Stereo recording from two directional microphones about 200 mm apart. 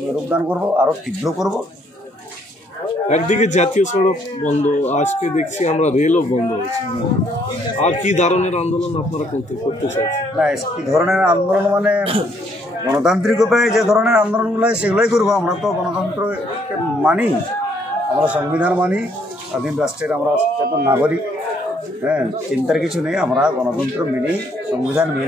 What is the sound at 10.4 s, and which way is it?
A man's voice, centre (ahead or behind).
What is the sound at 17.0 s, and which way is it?
A man's voice, 5° right (ahead or behind).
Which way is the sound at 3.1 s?
35° left (ahead or behind).